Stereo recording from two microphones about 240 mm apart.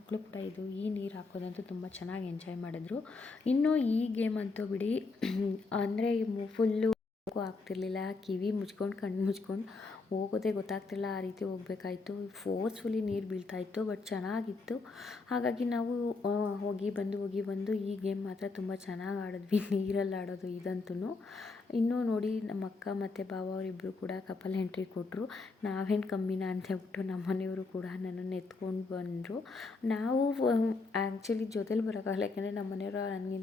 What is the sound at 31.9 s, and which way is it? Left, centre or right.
A woman's voice, left.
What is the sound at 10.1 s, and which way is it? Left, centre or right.
A woman's voice, left.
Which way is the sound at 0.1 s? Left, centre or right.
Left.